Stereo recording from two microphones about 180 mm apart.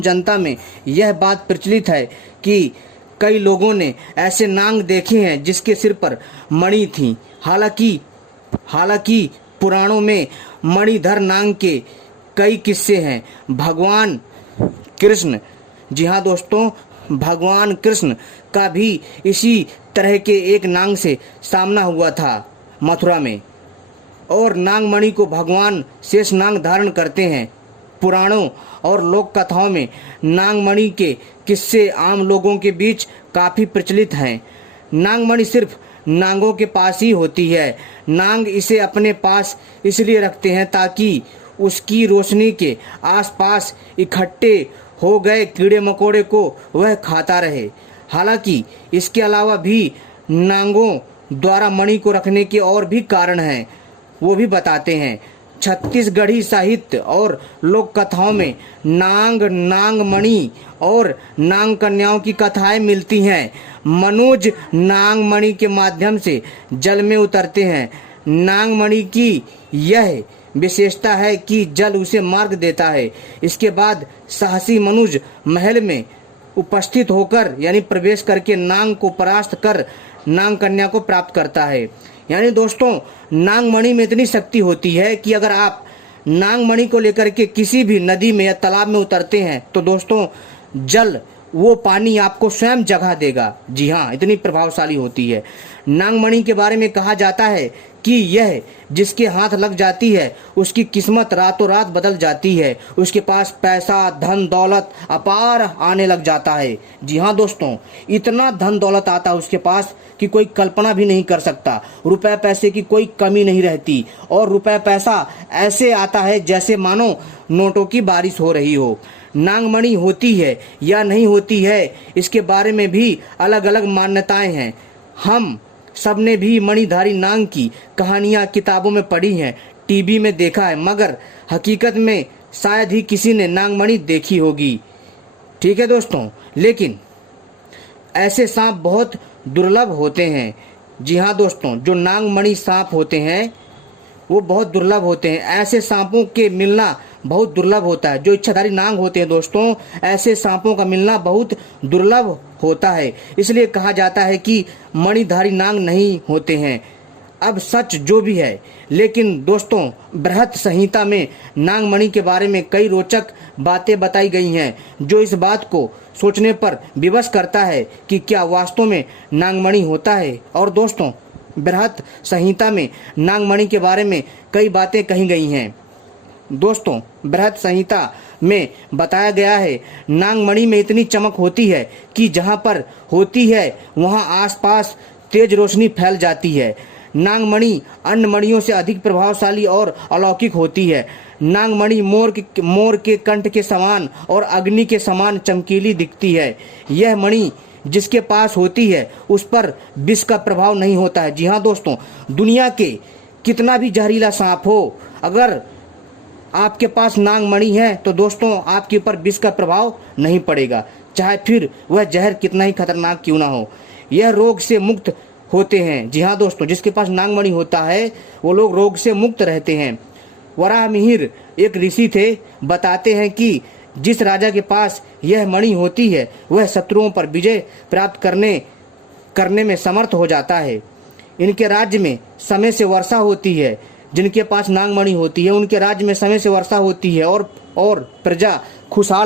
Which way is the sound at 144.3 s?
55° right (ahead or behind).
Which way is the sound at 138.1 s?
60° right (ahead or behind).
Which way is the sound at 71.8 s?
60° right (ahead or behind).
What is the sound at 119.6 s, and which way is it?
A man's voice, 55° right (ahead or behind).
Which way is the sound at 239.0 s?
35° right (ahead or behind).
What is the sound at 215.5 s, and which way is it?
A man's voice, 50° right (ahead or behind).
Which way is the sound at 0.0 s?
55° right (ahead or behind).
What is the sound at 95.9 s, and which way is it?
Speech, 55° right (ahead or behind).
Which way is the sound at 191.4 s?
45° right (ahead or behind).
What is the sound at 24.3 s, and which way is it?
Speech, 60° right (ahead or behind).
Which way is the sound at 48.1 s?
60° right (ahead or behind).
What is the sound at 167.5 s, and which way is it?
Speech, 55° right (ahead or behind).